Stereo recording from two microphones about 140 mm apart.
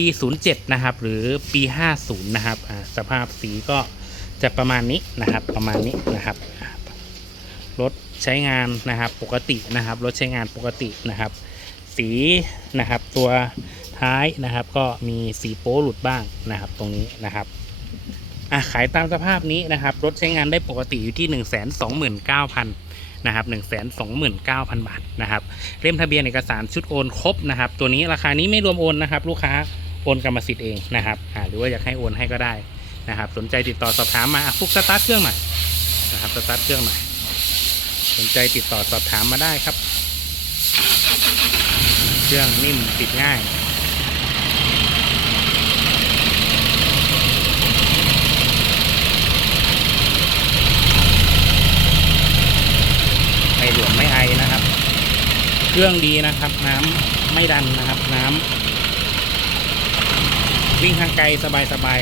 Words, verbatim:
ปีศูนย์เจ็ดนะครับหรือปีห้าสิบนะครับสภาพสีก็จะประมาณนี้นะครับประมาณนี้นะครับรถใช้งานนะครับปกตินะครับรถใช้งานปกตินะครับสีนะครับตัวท้ายนะครับก็มีสีโป๊หลุดบ้างนะครับตรงนี้นะครับอ่ะขายตามสภาพนี้นะครับรถใช้งานได้ปกติอยู่ที่ หนึ่งแสนสองหมื่นเก้าพัน นะครับ หนึ่งแสนสองหมื่นเก้าพัน บาทนะครับเล่มทะเบียนเอกสารชุดโอนครบนะครับตัวนี้ราคานี้ไม่รวมโอนนะครับลูกค้าโอนกรรมสิทธิ์เองนะครับอ่าหรือว่าอยากให้โอนให้ก็ได้นะครับสนใจติดต่อสอบถามมาฟุกสตาร์ทเครื่องหน่อยนะครับสตาร์ทเครื่องหน่อยสนใจติดต่อสอบถามมาได้ครับเครื่องนิ่มติดง่ายไม่หลวมไม่ไอนะครับเครื่องดีนะครับน้ำไม่ดันนะครับน้ำวิ่งทางไกลสบายๆ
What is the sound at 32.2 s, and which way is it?
Speech, 15° left (ahead or behind).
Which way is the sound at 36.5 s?
10° left (ahead or behind).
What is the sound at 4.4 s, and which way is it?
Speech, centre (ahead or behind).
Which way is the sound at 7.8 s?
5° left (ahead or behind).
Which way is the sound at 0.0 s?
10° left (ahead or behind).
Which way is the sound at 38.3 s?
10° left (ahead or behind).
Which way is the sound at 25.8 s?
15° left (ahead or behind).